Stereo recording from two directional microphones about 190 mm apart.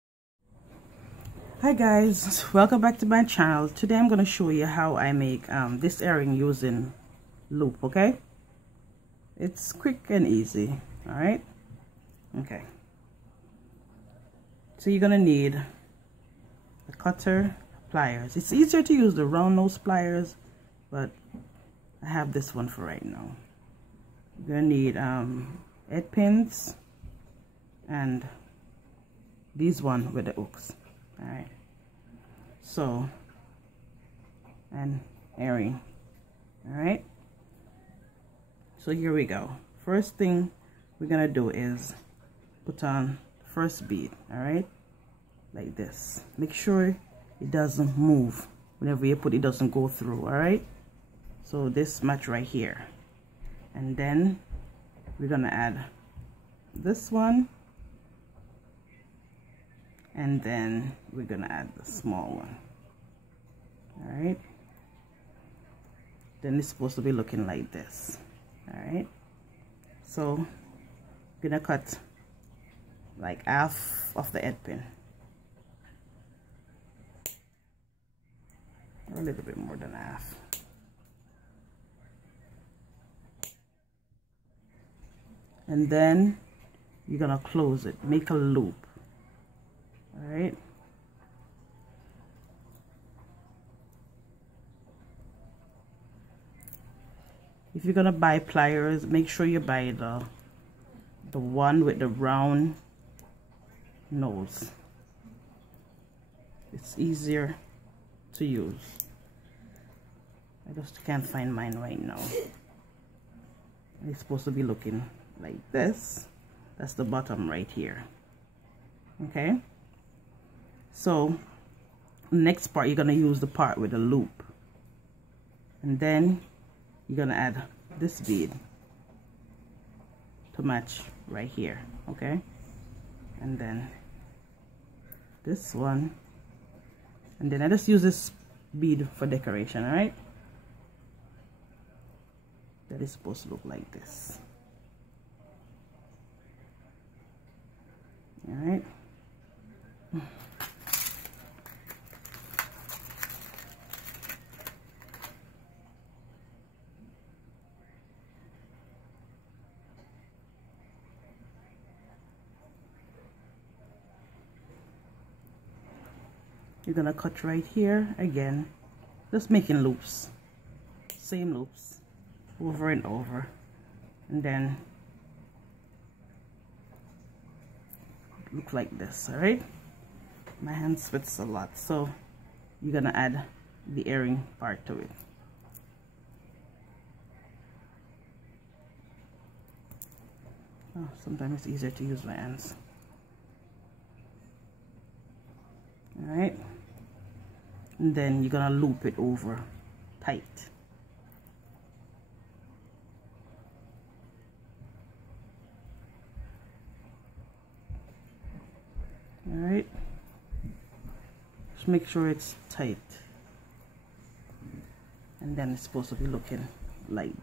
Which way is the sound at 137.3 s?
10° right (ahead or behind).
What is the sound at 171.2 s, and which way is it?
Speech, 10° right (ahead or behind).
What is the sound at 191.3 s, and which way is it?
Speech, 5° right (ahead or behind).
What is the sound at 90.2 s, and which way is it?
Speech, 5° right (ahead or behind).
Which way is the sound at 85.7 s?
10° right (ahead or behind).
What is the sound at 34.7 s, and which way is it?
Speech, 10° right (ahead or behind).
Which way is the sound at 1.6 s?
15° right (ahead or behind).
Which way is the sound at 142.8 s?
15° right (ahead or behind).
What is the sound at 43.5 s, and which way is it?
Speech, 10° right (ahead or behind).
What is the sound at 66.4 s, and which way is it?
Speech, 5° right (ahead or behind).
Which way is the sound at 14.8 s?
10° right (ahead or behind).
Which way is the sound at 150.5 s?
30° left (ahead or behind).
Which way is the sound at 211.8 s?
15° right (ahead or behind).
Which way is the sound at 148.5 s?
15° right (ahead or behind).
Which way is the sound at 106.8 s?
5° right (ahead or behind).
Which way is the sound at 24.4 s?
10° right (ahead or behind).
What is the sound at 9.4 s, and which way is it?
Speech, 10° right (ahead or behind).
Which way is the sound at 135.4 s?
10° right (ahead or behind).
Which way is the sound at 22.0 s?
10° right (ahead or behind).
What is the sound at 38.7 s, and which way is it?
Speech, 10° right (ahead or behind).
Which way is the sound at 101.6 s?
5° right (ahead or behind).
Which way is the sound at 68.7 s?
10° right (ahead or behind).